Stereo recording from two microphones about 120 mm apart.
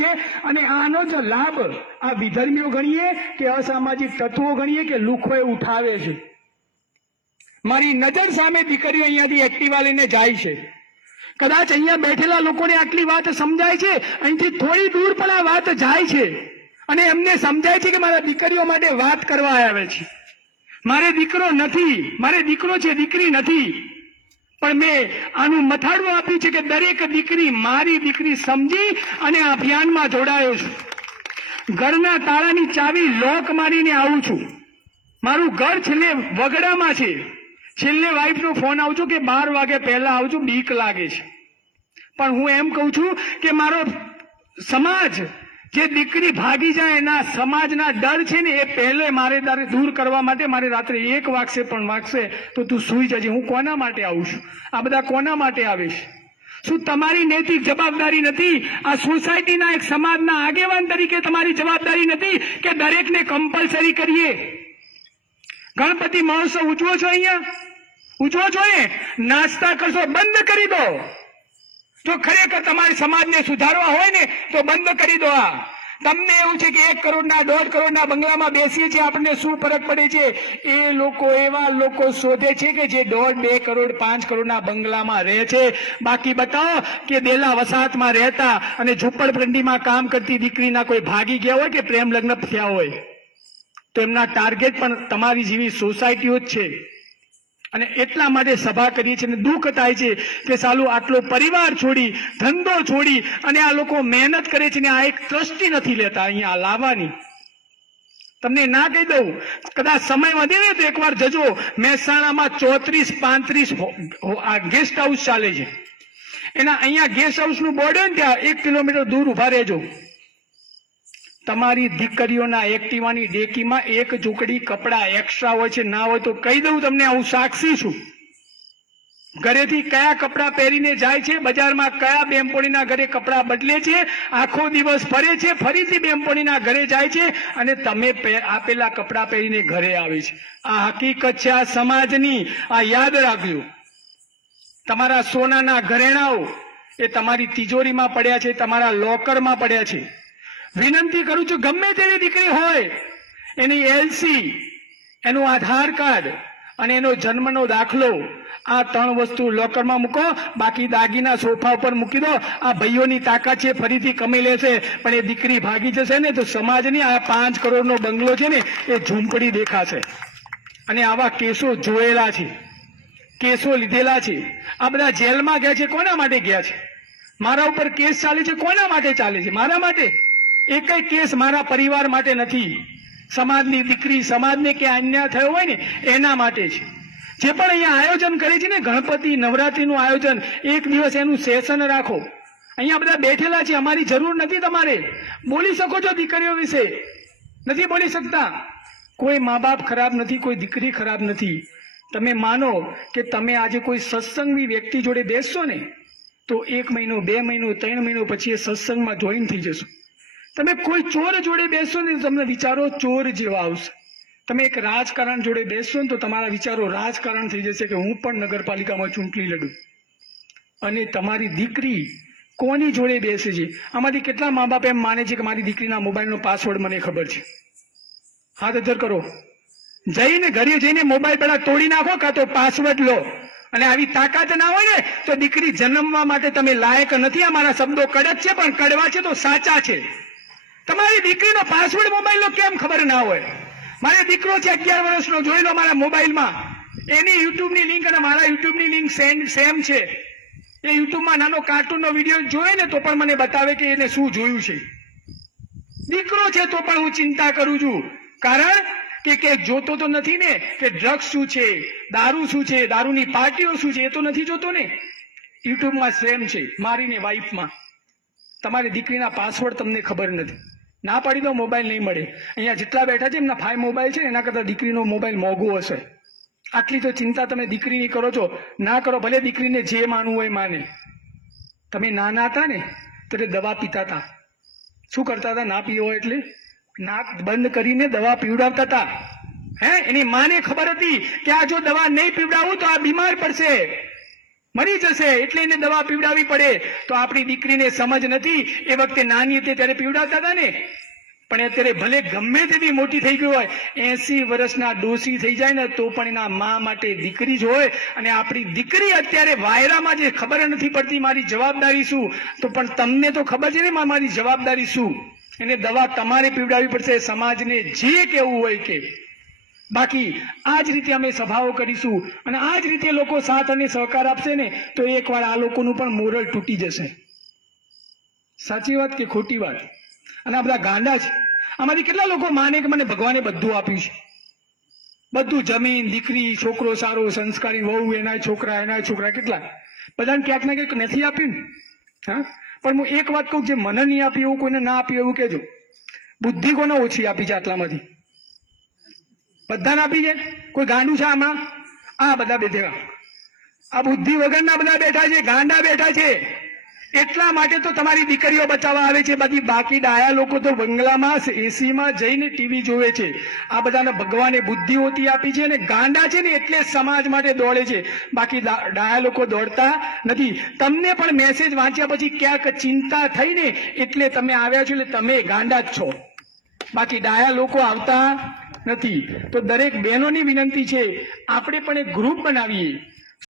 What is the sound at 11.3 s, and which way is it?
A man's voice, 40° right (ahead or behind).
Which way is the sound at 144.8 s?
35° right (ahead or behind).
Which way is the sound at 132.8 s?
35° right (ahead or behind).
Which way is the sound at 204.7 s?
40° right (ahead or behind).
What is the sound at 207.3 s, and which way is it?
A man's voice, 30° right (ahead or behind).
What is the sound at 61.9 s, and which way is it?
A man's voice, centre (ahead or behind).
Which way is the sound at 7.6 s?
60° right (ahead or behind).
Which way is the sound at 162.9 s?
35° right (ahead or behind).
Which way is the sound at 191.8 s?
30° right (ahead or behind).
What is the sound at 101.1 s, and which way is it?
A man's voice, 20° right (ahead or behind).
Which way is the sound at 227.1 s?
30° right (ahead or behind).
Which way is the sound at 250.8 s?
35° right (ahead or behind).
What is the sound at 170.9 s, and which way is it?
Speech, 45° right (ahead or behind).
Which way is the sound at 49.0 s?
40° right (ahead or behind).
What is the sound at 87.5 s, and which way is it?
A man's voice, centre (ahead or behind).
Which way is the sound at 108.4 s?
30° right (ahead or behind).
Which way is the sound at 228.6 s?
35° right (ahead or behind).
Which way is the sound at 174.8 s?
30° right (ahead or behind).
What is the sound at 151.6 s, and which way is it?
A man's voice, 35° right (ahead or behind).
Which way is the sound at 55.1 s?
35° right (ahead or behind).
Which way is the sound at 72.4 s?
40° right (ahead or behind).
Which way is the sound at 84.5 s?
35° right (ahead or behind).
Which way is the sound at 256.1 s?
35° right (ahead or behind).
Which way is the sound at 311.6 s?
30° right (ahead or behind).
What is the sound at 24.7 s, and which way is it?
A man's voice, 40° right (ahead or behind).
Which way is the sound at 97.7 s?
35° right (ahead or behind).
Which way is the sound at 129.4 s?
30° right (ahead or behind).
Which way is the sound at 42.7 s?
40° right (ahead or behind).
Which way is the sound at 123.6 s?
35° right (ahead or behind).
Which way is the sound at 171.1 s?
30° right (ahead or behind).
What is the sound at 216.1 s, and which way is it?
A man's voice, 30° right (ahead or behind).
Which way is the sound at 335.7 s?
35° right (ahead or behind).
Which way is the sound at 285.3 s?
30° right (ahead or behind).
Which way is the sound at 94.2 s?
45° right (ahead or behind).